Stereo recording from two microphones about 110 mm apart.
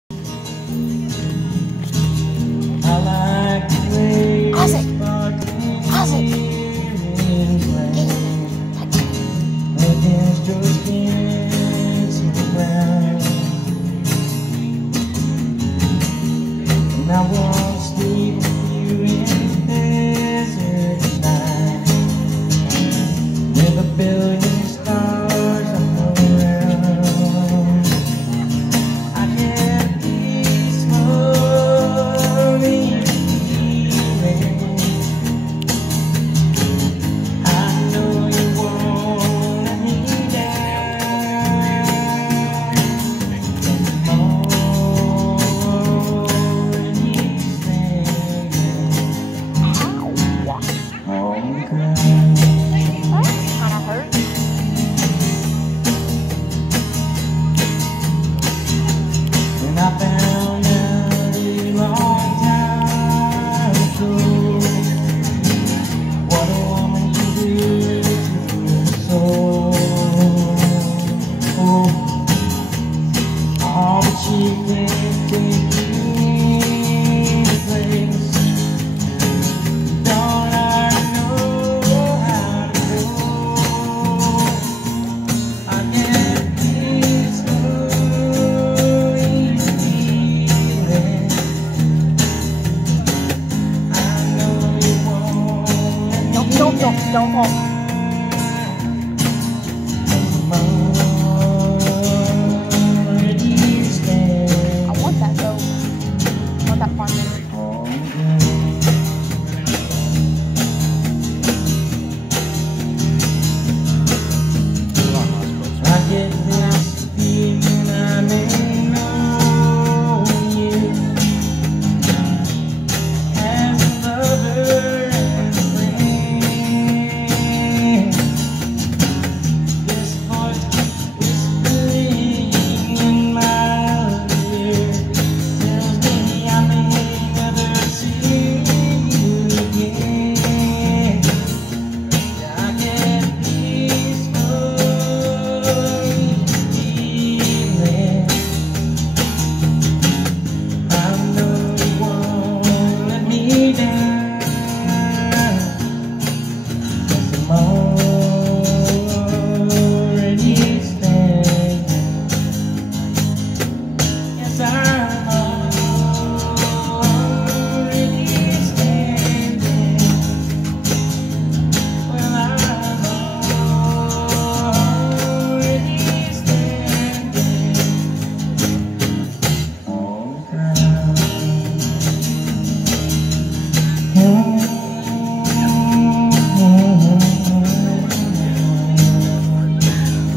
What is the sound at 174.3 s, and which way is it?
Music, centre (ahead or behind).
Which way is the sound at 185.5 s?
25° left (ahead or behind).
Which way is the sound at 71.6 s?
25° left (ahead or behind).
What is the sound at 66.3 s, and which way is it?
Music, 30° left (ahead or behind).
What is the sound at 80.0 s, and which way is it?
Music, 30° left (ahead or behind).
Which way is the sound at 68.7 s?
30° left (ahead or behind).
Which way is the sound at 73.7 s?
25° left (ahead or behind).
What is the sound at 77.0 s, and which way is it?
Music, 25° left (ahead or behind).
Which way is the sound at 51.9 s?
30° left (ahead or behind).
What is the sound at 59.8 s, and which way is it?
Music, 30° left (ahead or behind).